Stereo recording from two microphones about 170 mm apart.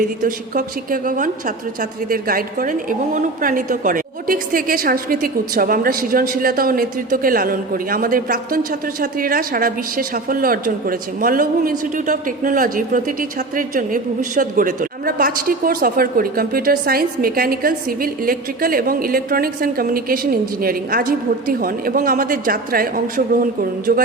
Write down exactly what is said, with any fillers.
নিবেদিত শিক্ষক শিক্ষিকাগণ ছাত্রছাত্রীদের গাইড করেন এবং অনুপ্রাণিত করেন। রোবোটিক্স থেকে সাংস্কৃতিক উৎসব, আমরা সৃজনশীলতা ও নেতৃত্বকে লালন করি। আমাদের প্রাক্তন ছাত্রছাত্রীরা সারা বিশ্বে সাফল্য অর্জন করেছে। মল্লভূম ইনস্টিটিউট অফ টেকনোলজি প্রতিটি ছাত্রের জন্য ভবিষ্যৎ গড়ে তোলে। আমরা পাঁচটি কোর্স অফার করি: computer science, mechanical, civil, electrical এবং ইলেকট্রনিক্স অ্যান্ড কমিউনিকেশন ইঞ্জিনিয়ারিং। আজই ভর্তি হন এবং আমাদের যাত্রায় অংশগ্রহণ করুন।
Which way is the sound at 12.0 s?
50° right (ahead or behind).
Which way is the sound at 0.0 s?
55° right (ahead or behind).